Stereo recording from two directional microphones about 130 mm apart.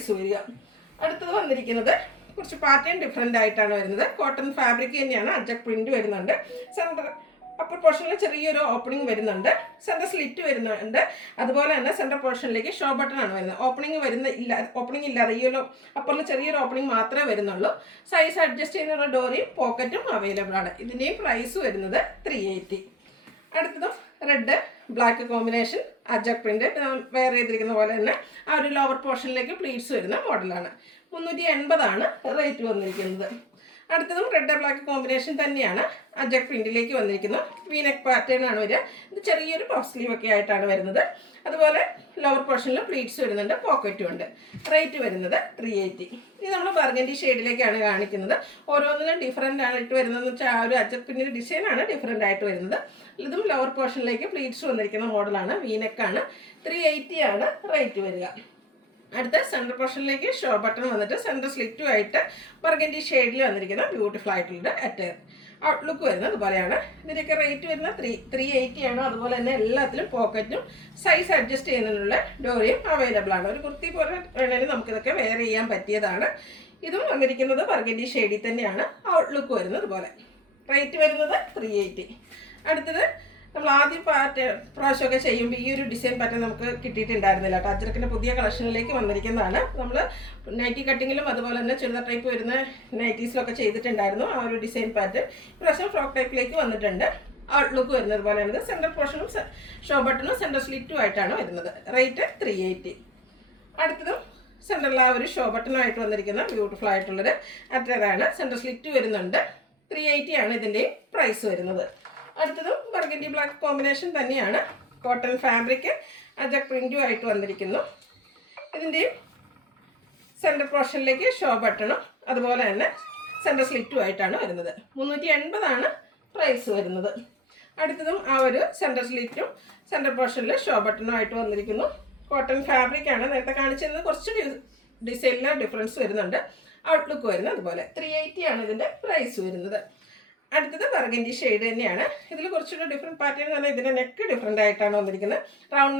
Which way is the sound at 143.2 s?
35° left (ahead or behind).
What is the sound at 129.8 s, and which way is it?
Speech, 40° left (ahead or behind).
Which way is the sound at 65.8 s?
45° left (ahead or behind).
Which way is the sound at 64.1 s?
40° left (ahead or behind).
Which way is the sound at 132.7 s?
40° left (ahead or behind).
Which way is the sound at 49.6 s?
40° left (ahead or behind).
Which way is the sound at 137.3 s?
40° left (ahead or behind).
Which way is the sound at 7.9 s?
45° left (ahead or behind).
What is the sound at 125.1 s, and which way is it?
A woman's voice, 40° left (ahead or behind).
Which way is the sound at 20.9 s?
40° left (ahead or behind).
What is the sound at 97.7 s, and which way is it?
A woman's voice, 45° left (ahead or behind).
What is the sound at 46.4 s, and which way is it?
Speech, 40° left (ahead or behind).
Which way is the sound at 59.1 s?
40° left (ahead or behind).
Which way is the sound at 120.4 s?
45° left (ahead or behind).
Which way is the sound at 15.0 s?
40° left (ahead or behind).